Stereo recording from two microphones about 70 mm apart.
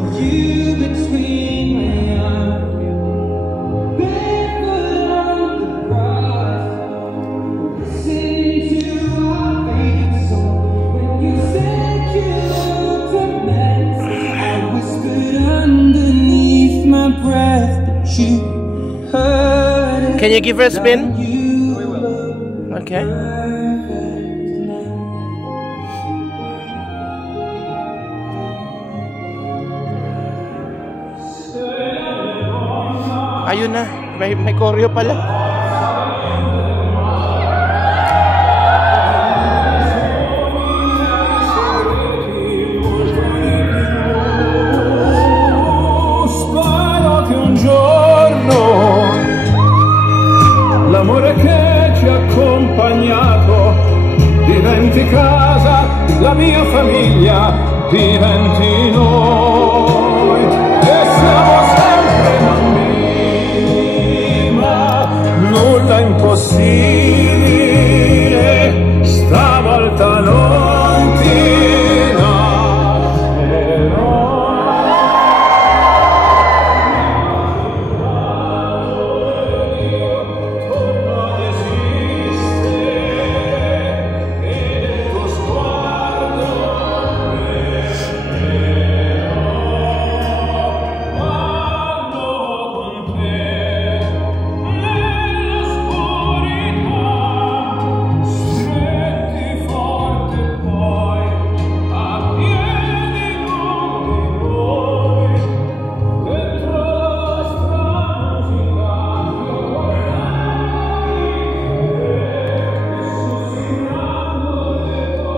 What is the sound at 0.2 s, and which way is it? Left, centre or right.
Music, centre.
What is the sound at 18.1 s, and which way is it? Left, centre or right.
Music, centre.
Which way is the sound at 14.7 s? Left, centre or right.
Right.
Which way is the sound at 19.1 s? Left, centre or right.
Centre.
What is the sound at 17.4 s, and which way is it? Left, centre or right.
Music, centre.